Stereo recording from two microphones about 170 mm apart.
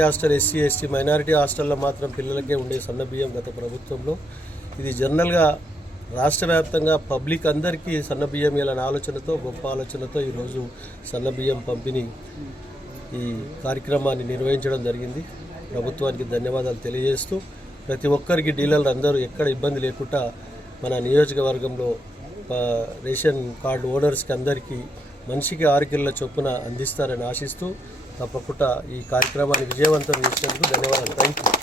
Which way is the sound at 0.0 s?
10° left (ahead or behind).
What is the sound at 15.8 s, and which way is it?
Speech, 10° left (ahead or behind).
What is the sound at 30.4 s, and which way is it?
Speech, 65° left (ahead or behind).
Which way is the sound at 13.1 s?
10° left (ahead or behind).